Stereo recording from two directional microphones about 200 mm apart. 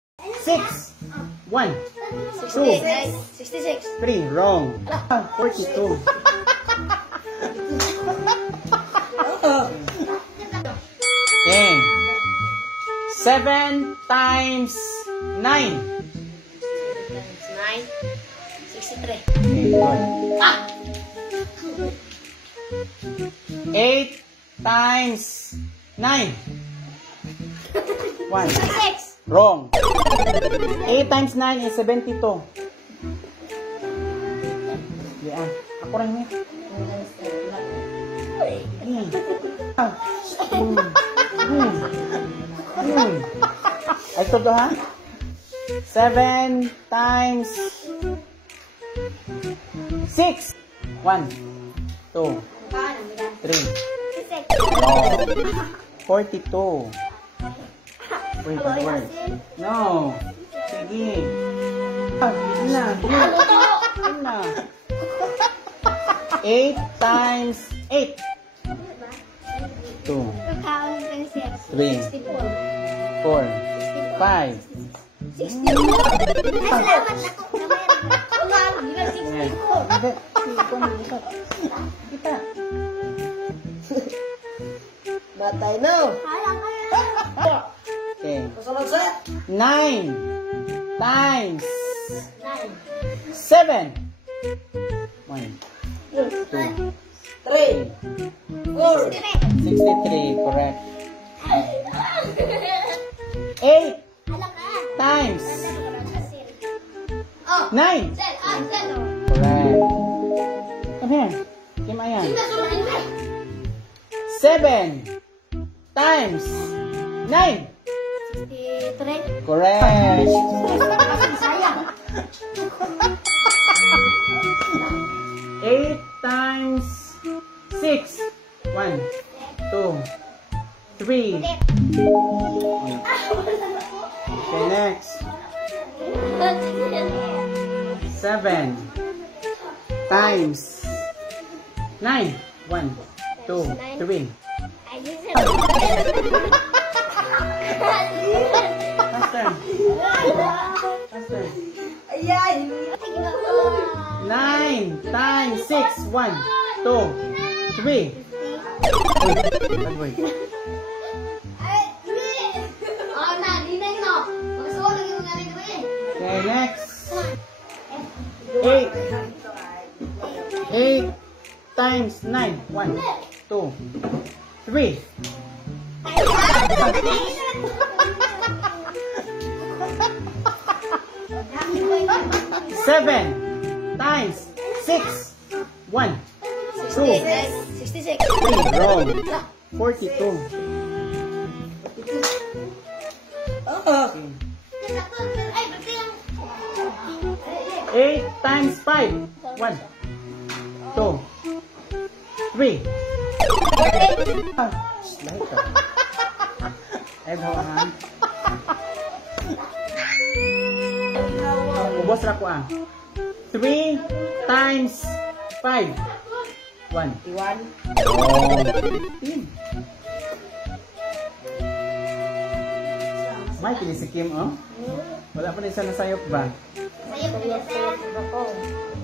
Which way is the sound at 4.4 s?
20° left (ahead or behind).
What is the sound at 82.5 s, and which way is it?
Music, centre (ahead or behind).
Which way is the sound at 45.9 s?
10° left (ahead or behind).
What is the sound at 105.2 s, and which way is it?
Speech, centre (ahead or behind).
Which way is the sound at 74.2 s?
20° left (ahead or behind).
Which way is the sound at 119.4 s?
20° left (ahead or behind).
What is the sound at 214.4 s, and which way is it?
Speech, 15° left (ahead or behind).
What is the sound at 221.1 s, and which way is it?
Music, centre (ahead or behind).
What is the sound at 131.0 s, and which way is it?
Speech, 5° left (ahead or behind).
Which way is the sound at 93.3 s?
20° left (ahead or behind).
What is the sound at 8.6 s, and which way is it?
Music, 20° left (ahead or behind).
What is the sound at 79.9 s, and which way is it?
Speech, 20° left (ahead or behind).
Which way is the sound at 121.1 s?
20° left (ahead or behind).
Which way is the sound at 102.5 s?
50° right (ahead or behind).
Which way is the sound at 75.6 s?
Centre (ahead or behind).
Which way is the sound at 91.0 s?
20° left (ahead or behind).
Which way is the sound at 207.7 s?
20° left (ahead or behind).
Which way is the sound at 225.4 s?
5° left (ahead or behind).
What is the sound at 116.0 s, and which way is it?
A child's voice, centre (ahead or behind).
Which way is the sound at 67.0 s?
20° left (ahead or behind).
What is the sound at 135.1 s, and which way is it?
Music, centre (ahead or behind).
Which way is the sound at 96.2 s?
Centre (ahead or behind).